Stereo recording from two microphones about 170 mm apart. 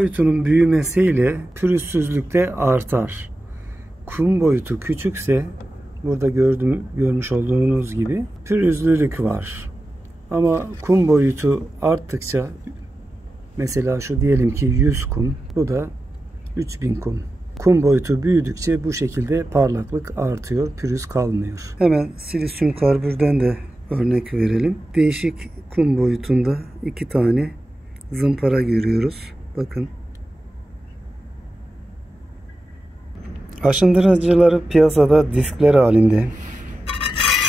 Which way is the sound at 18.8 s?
15° right (ahead or behind).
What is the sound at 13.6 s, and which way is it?
Speech, 15° right (ahead or behind).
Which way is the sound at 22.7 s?
5° right (ahead or behind).